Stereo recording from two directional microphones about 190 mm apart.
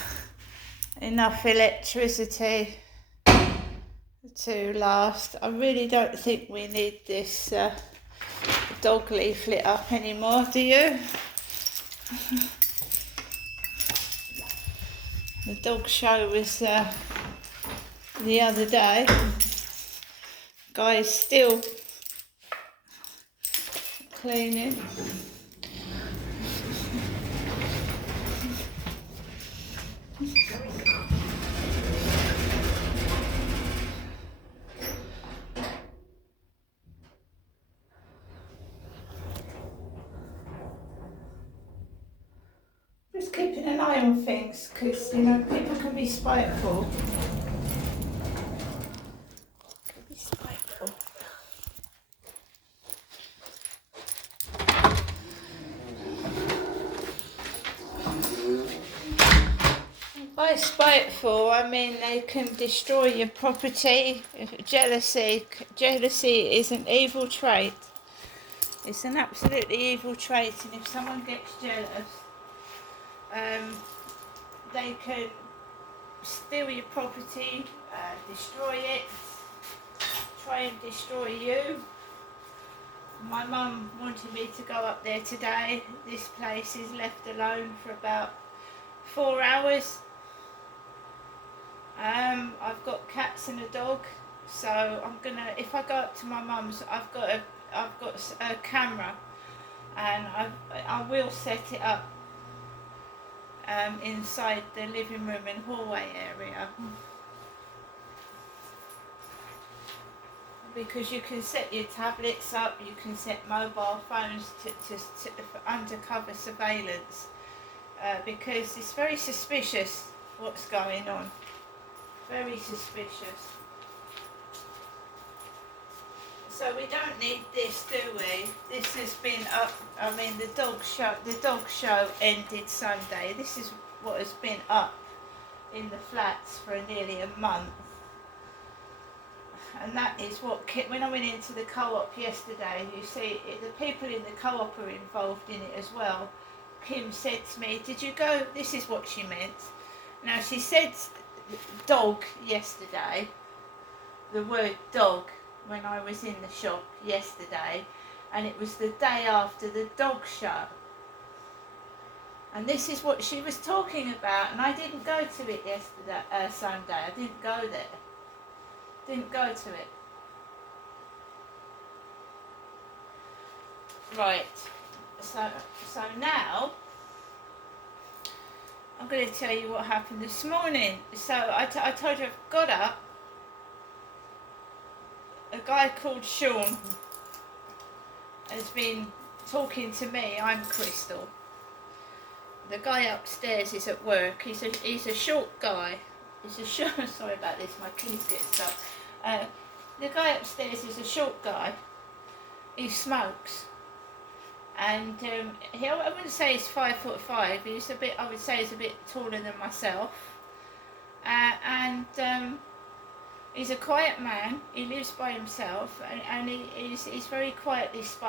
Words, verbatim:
enough electricity to last. I really don't think we need this uh, dog leaf lit up anymore, do you? The dog show was uh, the other day. Guy's still cleaning. Just keeping an eye on things, because you know people can be spiteful. Can be spiteful. By spiteful, I mean they can destroy your property. Jealousy, jealousy is an evil trait. It's an absolutely evil trait, and if someone gets jealous, um, they can steal your property, uh, destroy it, try and destroy you. My mum wanted me to go up there today. This place is left alone for about four hours. Um, I've got cats and a dog, so I'm gonna. If I go up to my mum's, I've got a, I've got a camera, and I, I will set it up um, inside the living room and hallway area, because you can set your tablets up, you can set mobile phones to, to, to for undercover surveillance, uh, because it's very suspicious what's going on. Very suspicious. So we don't need this, do we? This has been up. I mean, the dog show. The dog show ended Sunday. This is what has been up in the flats for nearly a month, and that is what kept. When I went into the co-op yesterday, you see, it, the people in the co-op are involved in it as well. Kim said to me, "Did you go?" This is what she meant. Now she said dog yesterday, the word dog, when I was in the shop yesterday, and it was the day after the dog show, and this is what she was talking about, and I didn't go to it yesterday, uh, Sunday. I didn't go there, didn't go to it. Right, so so now I'm going to tell you what happened this morning. So I, t I told you I've got up. A guy called Sean has been talking to me. I'm Crystal. The guy upstairs is at work. He's a he's a short guy. He's a short. Sorry about this. My keys get stuck. Uh, the guy upstairs is a short guy. He smokes. And um, he, I wouldn't say he's five foot five. He's a bit. I would say he's a bit taller than myself. Uh, and um, he's a quiet man. He lives by himself, and, and he, he's he's very quietly spoken.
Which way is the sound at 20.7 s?
35° left (ahead or behind).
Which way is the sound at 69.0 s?
65° left (ahead or behind).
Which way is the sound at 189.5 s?
5° left (ahead or behind).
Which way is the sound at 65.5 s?
45° left (ahead or behind).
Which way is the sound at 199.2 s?
10° left (ahead or behind).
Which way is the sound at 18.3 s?
45° left (ahead or behind).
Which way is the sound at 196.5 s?
10° left (ahead or behind).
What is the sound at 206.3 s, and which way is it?
A woman's voice, 10° left (ahead or behind).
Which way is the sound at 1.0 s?
45° left (ahead or behind).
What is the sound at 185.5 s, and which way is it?
A woman's voice, 5° left (ahead or behind).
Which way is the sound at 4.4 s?
35° left (ahead or behind).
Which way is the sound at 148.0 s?
5° left (ahead or behind).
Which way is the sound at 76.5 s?
10° left (ahead or behind).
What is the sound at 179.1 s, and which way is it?
A woman's voice, 5° left (ahead or behind).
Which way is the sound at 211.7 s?
10° left (ahead or behind).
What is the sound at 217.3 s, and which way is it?
A woman's voice, 5° left (ahead or behind).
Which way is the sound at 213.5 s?
5° left (ahead or behind).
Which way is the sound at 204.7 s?
5° left (ahead or behind).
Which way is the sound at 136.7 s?
10° left (ahead or behind).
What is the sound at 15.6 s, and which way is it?
A woman's voice, 35° left (ahead or behind).